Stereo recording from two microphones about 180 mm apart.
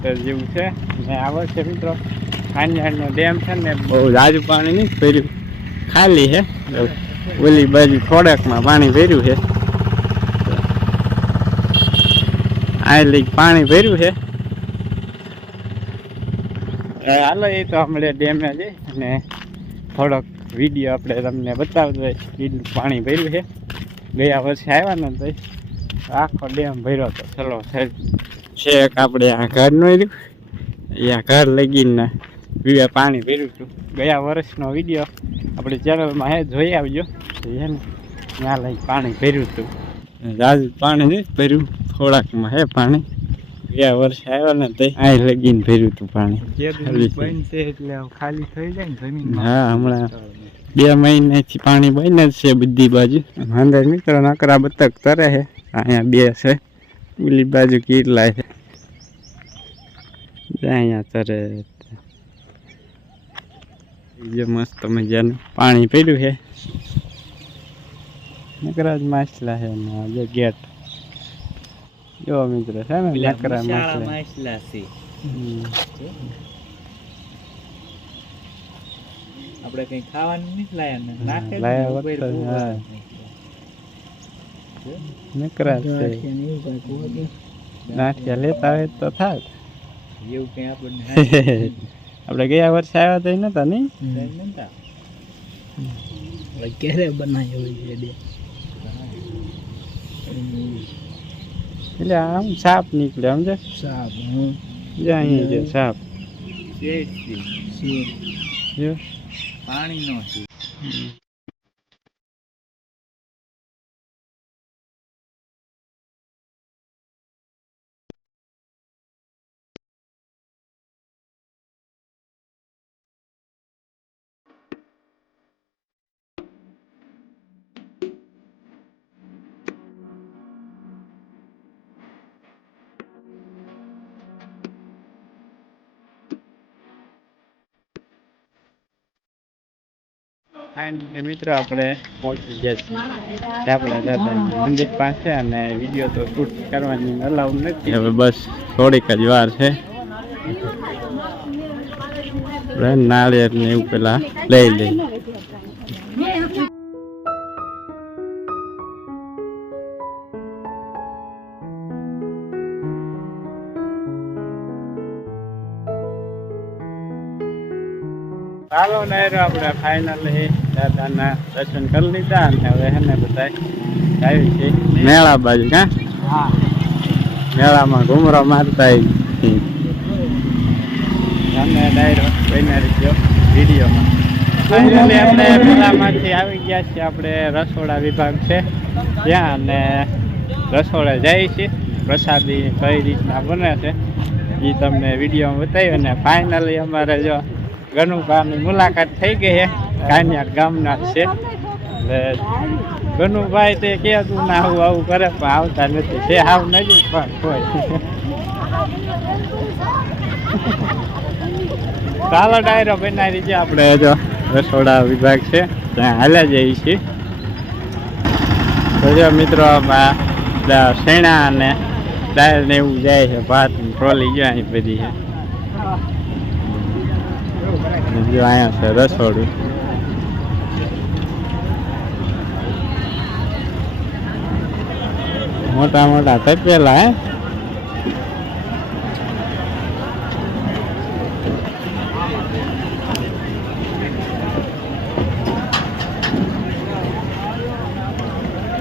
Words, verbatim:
જેવું છે ને આ વર્ષે મિત્રો ખાંડિયાનો ડેમ છે ને બહુ જાજુ પાણી નહીં ભર્યું, ખાલી છે. ઓલી બાજુ થોડાકમાં પાણી ભર્યું છે, આ લીક પાણી ભર્યું છે. હાલો એ તો આપણે ડેમે જઈ અને થોડોક વિડીયો આપણે તમને બતાવતો હોય. એટલું પાણી ભર્યું છે, ગયા વર્ષે આવ્યા ને તો આખો ડેમ ભર્યો હતો. ચલો છેક આપણે આ ઘર નું રહ્યું, અહીંયા ઘર લગીને બીજા પાણી ભર્યું હતું. ગયા વર્ષનો વિડીયો આપણી ચેનલમાં હે, જોઈ આવજો. છે ને ત્યાં લઈ પાણી ભર્યું હતું, જાજુ પાણી નહીં ભર્યું, થોડાકમાં હે પાણી. ગયા વર્ષે આવ્યા ને તો આ લગીને ભર્યું હતું પાણી. ખાલી થઈ જાય ને જમીન. હા, હમણાં બે મહિનાથી પાણી બને જ છે બધી બાજુ. અંદર મિત્રો નકરા બતક તરે છે, અહીંયા બે છે, ઓલી બાજુ કેટલાય છે, અહીંયા તરે. જે મસ્ત મજાનું પાણી પડ્યું છે, નકરા જ માછલા છે. ને ગેટ જો મિત્રો છે ને નકરા માછલા છે. આપણે કઈ ખાવાનું નથી લાયા ને, નકરા છે. નાઠિયા લેતા હોય તો થાય એવું કઈ આપણને. આપણે ગયા વર્ષે આવ્યા તો નતા નહીં, ક્યારે બનાવ્યો એટલે આમ સાપ નીકળે સમજે. સાપ અહીંયા છે, સાપ પાણી નો મિત્રો આપણે પહોંચી ગયા છીએ આપણે દાદા મંદિર પાસે. અને વિડીયો તો શૂટ કરવાની અલાઉ નથી, હવે બસ થોડીક જ વાર છે. નાળિયેર ને એવું પેલા લઈ લઈ. ચાલો નાયરો આપણે ફાઇનલી દાદાના દર્શન કરી લીધા અને હવે હે ને બધા આવી છે મેળા બાજુ. કા હા, મેળામાં ઘુમરો મારતા આવી અમે ડાયરો બનાવી ગયો વિડીયોમાં. ફાઇનલી આપણે મેળામાંથી આવી ગયા છીએ, આપણે રસોડા વિભાગ છે ત્યાં, અને રસોડે જાય છે. પ્રસાદી કઈ રીતના બને છે એ તમને વિડીયોમાં બતાવ્યું. અને ફાઇનલી અમારે જો ગનુભાની મુલાકાત થઈ ગઈ છે, કાનિયાર ગામના છે. એટલે ગનુભાઈ તે કહેતું ના આવું આવું કરે પણ આવતા નથી. છે આવ નજીક પણ કોઈ. ચાલો ડાયરો બનાવી છે આપણે. જો રસોડા વિભાગ છે ત્યાં હાલ્યા જઈએ છીએ. તો જો મિત્રો શેણા અને દાળ ને એવું જાય છે, ભાત ટ્રોલી જો અહીં બધી છે. જો અહીંયા છે રસોડું. મોટા મોટા તપેલા હે.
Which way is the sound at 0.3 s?
10° right (ahead or behind).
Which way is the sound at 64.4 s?
10° left (ahead or behind).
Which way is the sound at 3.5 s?
15° right (ahead or behind).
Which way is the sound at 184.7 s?
Centre (ahead or behind).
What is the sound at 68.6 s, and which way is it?
Speech, 5° right (ahead or behind).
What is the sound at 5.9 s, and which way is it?
Speech, 35° left (ahead or behind).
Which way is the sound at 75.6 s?
15° left (ahead or behind).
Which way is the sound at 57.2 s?
30° left (ahead or behind).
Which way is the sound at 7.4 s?
15° left (ahead or behind).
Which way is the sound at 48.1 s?
5° right (ahead or behind).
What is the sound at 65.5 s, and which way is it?
Speech, 25° left (ahead or behind).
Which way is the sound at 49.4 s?
20° left (ahead or behind).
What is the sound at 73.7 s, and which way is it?
Speech, 65° left (ahead or behind).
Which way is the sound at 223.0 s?
25° left (ahead or behind).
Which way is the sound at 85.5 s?
5° left (ahead or behind).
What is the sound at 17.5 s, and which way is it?
Speech, 10° right (ahead or behind).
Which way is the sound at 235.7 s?
30° left (ahead or behind).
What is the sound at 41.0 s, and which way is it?
Speech, 40° left (ahead or behind).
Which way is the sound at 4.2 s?
35° left (ahead or behind).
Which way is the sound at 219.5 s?
5° left (ahead or behind).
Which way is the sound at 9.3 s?
20° right (ahead or behind).